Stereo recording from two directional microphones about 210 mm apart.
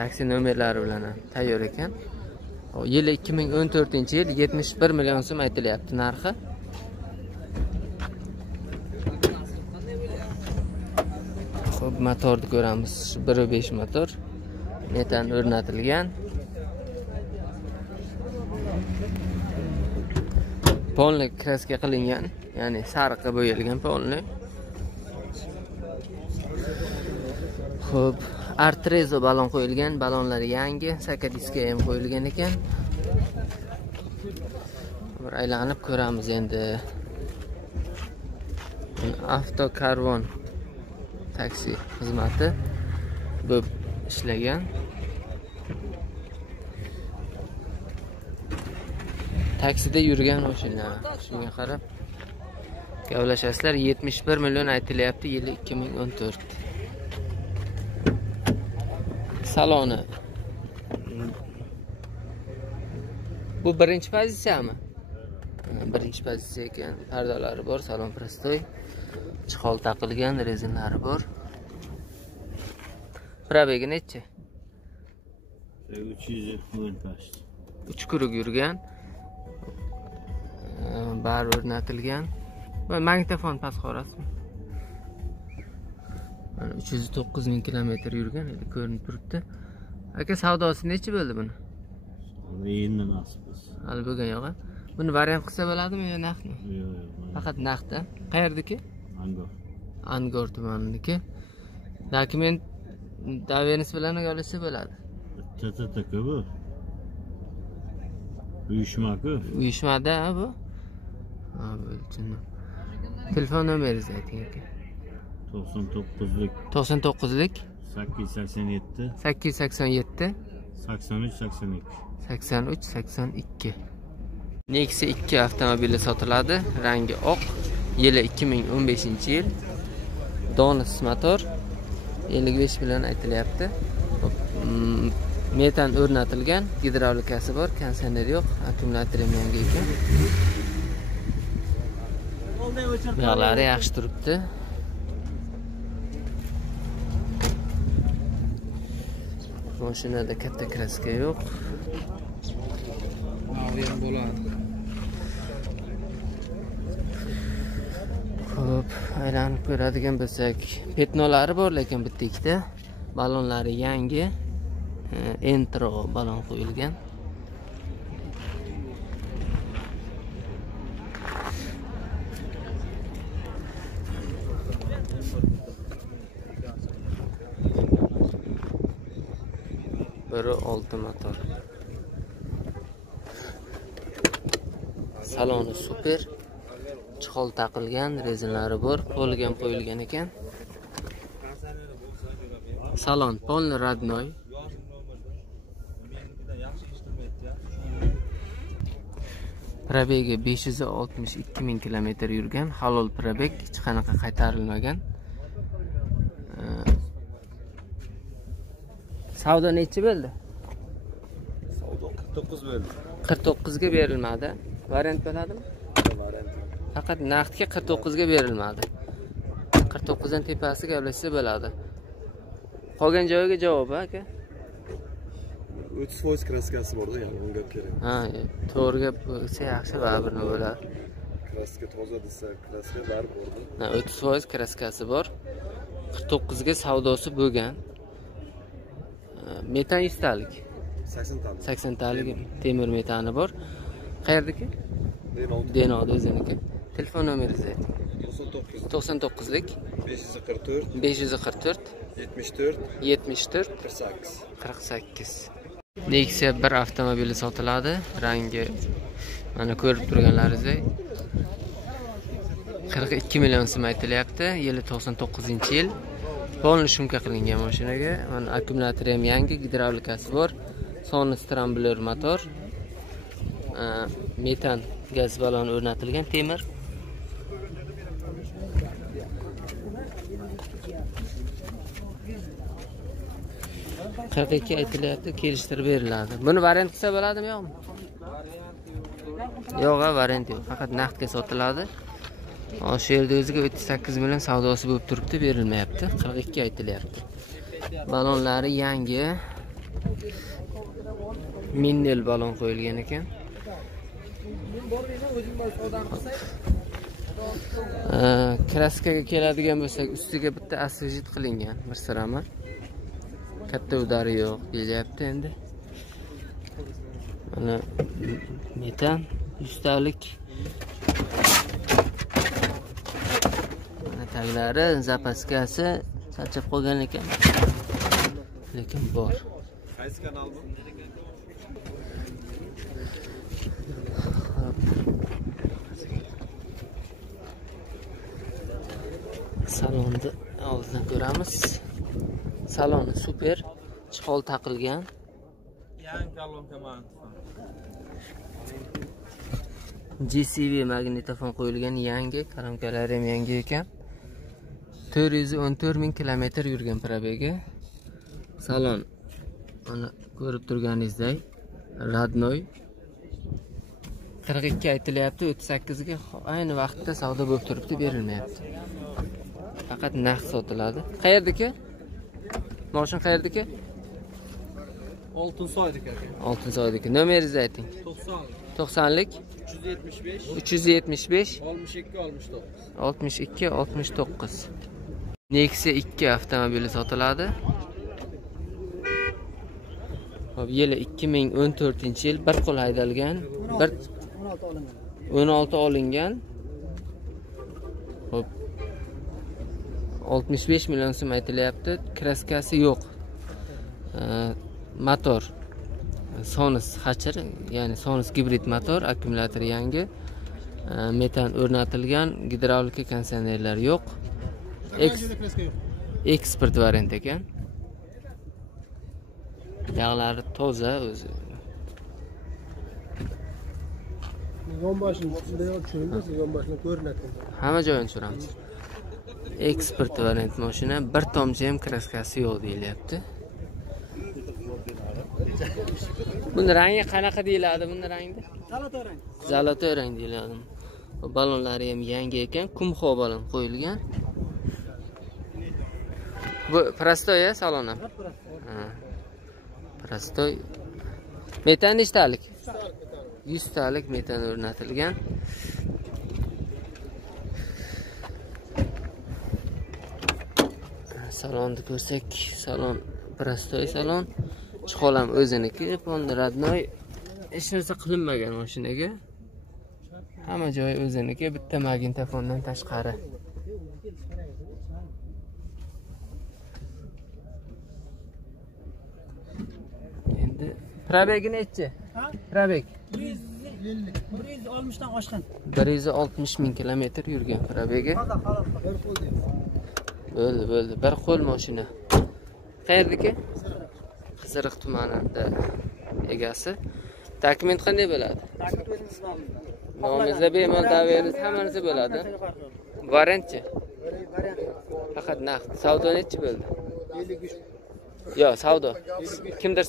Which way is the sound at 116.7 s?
30° left (ahead or behind).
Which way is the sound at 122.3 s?
15° left (ahead or behind).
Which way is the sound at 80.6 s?
25° left (ahead or behind).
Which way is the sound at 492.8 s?
35° left (ahead or behind).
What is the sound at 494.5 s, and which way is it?
A man's voice, 15° left (ahead or behind).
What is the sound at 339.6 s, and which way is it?
Speech, 30° left (ahead or behind).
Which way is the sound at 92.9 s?
25° right (ahead or behind).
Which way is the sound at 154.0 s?
50° right (ahead or behind).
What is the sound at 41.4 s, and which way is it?
Speech, 20° left (ahead or behind).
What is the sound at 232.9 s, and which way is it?
A man's voice, 55° right (ahead or behind).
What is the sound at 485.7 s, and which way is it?
Speech, 20° left (ahead or behind).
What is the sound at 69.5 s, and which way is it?
Speech, 10° left (ahead or behind).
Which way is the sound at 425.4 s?
50° right (ahead or behind).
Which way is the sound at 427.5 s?
20° left (ahead or behind).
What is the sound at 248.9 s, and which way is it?
Speech, 25° left (ahead or behind).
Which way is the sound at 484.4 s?
30° right (ahead or behind).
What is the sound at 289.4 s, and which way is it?
Speech, 15° left (ahead or behind).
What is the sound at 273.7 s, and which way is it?
Speech, 20° left (ahead or behind).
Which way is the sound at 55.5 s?
25° left (ahead or behind).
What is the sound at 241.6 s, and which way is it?
Speech, 30° left (ahead or behind).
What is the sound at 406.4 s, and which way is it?
Speech, 30° left (ahead or behind).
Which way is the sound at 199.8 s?
20° left (ahead or behind).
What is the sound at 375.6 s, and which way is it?
Speech, 60° right (ahead or behind).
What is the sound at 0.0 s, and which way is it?
A man's voice, 10° left (ahead or behind).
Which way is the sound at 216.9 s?
25° left (ahead or behind).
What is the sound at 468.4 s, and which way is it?
Speech, 30° left (ahead or behind).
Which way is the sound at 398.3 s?
30° left (ahead or behind).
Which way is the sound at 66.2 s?
20° left (ahead or behind).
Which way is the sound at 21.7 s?
10° left (ahead or behind).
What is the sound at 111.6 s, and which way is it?
Speech, 15° left (ahead or behind).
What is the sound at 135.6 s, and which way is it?
Speech, 20° left (ahead or behind).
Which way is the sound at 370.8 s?
25° left (ahead or behind).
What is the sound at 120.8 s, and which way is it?
Speech, 35° right (ahead or behind).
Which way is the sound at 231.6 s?
55° right (ahead or behind).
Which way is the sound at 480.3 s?
35° left (ahead or behind).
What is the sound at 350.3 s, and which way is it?
Speech, 10° left (ahead or behind).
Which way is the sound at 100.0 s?
20° left (ahead or behind).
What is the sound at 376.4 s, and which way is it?
Speech, 25° left (ahead or behind).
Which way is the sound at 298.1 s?
15° left (ahead or behind).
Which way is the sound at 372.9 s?
10° left (ahead or behind).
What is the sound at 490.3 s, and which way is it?
A man's voice, 20° left (ahead or behind).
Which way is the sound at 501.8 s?
25° left (ahead or behind).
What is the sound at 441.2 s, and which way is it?
Speech, 25° left (ahead or behind).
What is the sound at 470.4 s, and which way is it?
Speech, 35° left (ahead or behind).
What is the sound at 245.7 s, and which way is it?
Speech, 25° left (ahead or behind).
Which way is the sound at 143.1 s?
35° left (ahead or behind).